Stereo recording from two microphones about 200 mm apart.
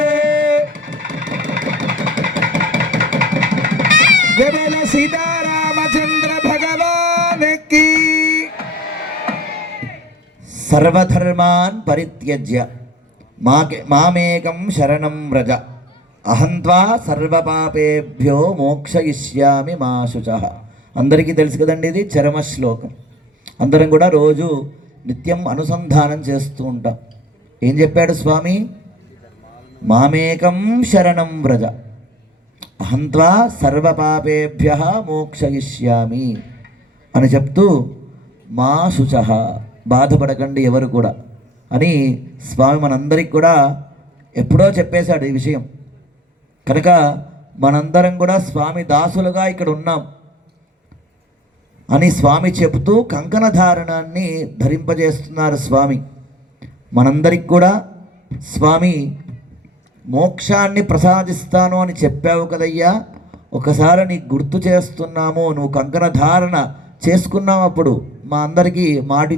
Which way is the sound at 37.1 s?
45° right (ahead or behind).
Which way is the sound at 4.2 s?
40° right (ahead or behind).